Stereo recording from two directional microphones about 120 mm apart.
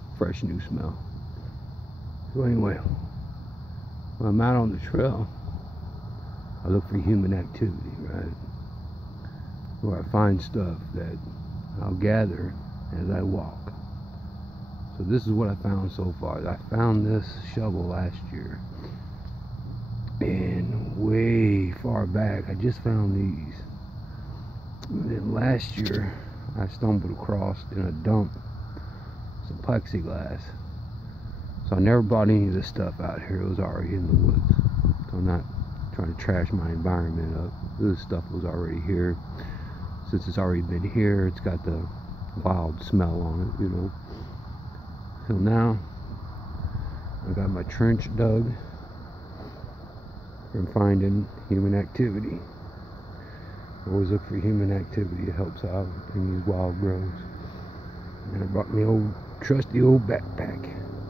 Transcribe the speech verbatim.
fresh new smell. So anyway, when I'm out on the trail, I look for human activity, right? Where I find stuff that I'll gather as I walk. So this is what I found so far. I found this shovel last year. And way far back, I just found these. And then last year, I stumbled across in a dump some plexiglass. So I never brought any of this stuff out here. It was already in the woods. So I'm not trying to trash my environment up. This stuff was already here. Since it's already been here, it's got the wild smell on it, you know. So now, I got my trench dug from finding human activity. Always look for human activity. It helps out in these wild grows. And I brought my old trusty old backpack.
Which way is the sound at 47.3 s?
20° left (ahead or behind).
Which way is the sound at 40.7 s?
5° left (ahead or behind).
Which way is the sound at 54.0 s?
15° left (ahead or behind).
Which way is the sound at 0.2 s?
15° left (ahead or behind).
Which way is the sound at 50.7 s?
10° left (ahead or behind).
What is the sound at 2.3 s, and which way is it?
Speech, 20° left (ahead or behind).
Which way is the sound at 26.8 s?
5° left (ahead or behind).